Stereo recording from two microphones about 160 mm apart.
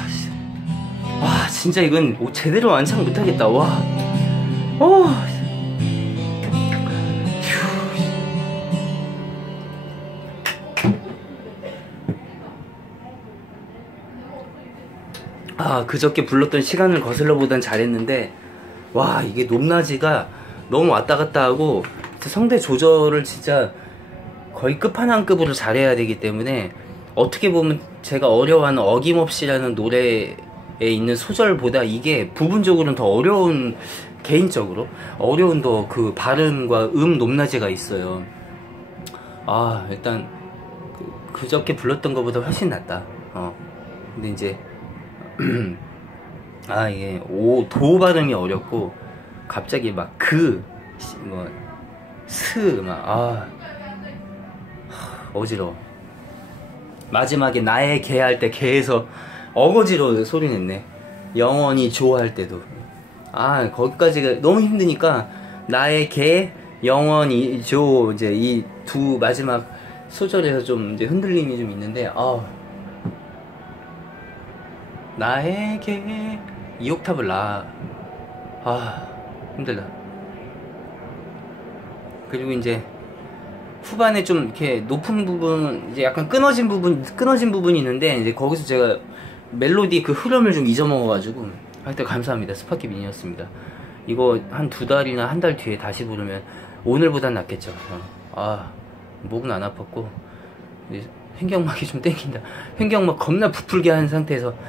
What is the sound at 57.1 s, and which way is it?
Speech, 35° left (ahead or behind).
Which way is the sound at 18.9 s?
20° right (ahead or behind).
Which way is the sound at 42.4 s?
15° left (ahead or behind).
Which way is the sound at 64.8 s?
30° left (ahead or behind).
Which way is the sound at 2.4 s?
10° left (ahead or behind).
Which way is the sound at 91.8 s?
5° left (ahead or behind).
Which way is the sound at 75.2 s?
Centre (ahead or behind).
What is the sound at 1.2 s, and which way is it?
Speech, centre (ahead or behind).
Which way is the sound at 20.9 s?
Centre (ahead or behind).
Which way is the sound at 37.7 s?
15° left (ahead or behind).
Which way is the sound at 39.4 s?
35° left (ahead or behind).